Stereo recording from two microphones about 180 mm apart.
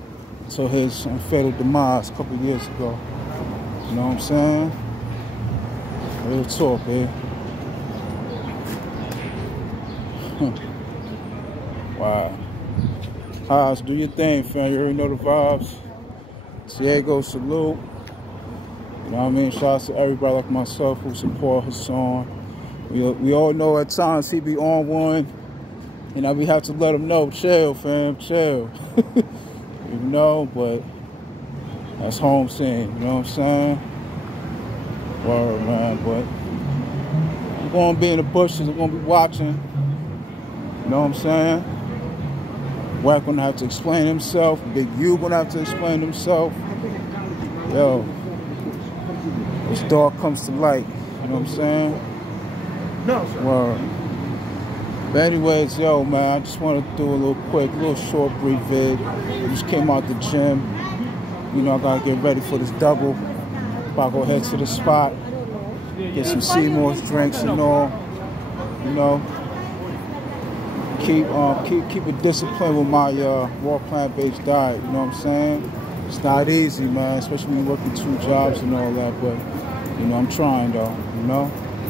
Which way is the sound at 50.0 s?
15° left (ahead or behind).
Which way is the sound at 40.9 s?
25° left (ahead or behind).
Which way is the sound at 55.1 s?
25° left (ahead or behind).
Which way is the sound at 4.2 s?
20° left (ahead or behind).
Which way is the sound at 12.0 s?
30° left (ahead or behind).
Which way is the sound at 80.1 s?
30° left (ahead or behind).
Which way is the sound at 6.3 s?
30° left (ahead or behind).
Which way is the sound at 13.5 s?
25° left (ahead or behind).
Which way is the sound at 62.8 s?
10° left (ahead or behind).